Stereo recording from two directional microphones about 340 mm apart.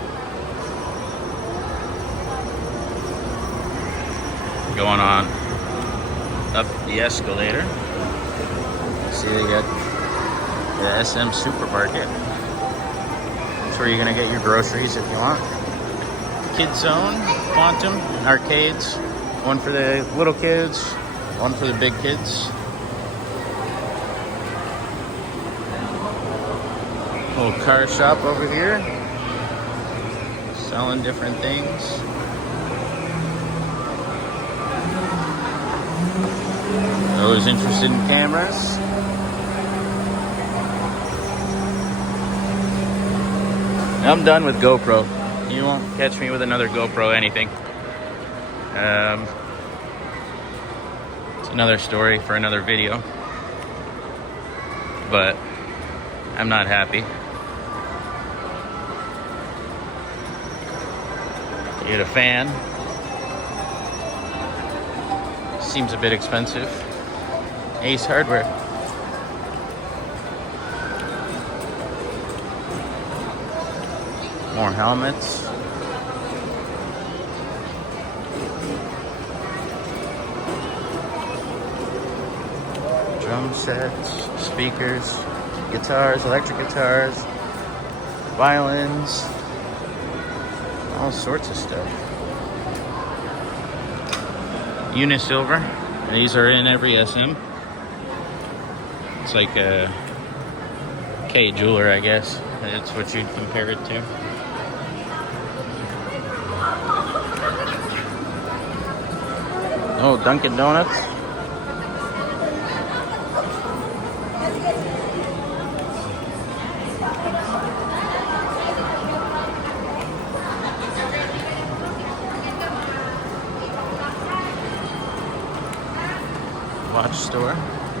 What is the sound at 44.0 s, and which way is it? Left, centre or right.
Speech, centre.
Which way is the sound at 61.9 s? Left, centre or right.
Centre.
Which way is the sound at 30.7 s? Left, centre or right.
Centre.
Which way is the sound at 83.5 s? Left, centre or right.
Centre.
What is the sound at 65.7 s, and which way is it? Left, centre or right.
Speech, centre.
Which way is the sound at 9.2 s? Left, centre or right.
Centre.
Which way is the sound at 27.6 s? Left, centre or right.
Centre.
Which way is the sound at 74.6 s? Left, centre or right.
Centre.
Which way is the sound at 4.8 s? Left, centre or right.
Centre.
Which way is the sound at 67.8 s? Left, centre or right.
Centre.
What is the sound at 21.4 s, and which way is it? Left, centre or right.
Speech, centre.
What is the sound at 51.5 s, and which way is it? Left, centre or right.
Speech, centre.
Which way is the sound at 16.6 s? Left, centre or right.
Centre.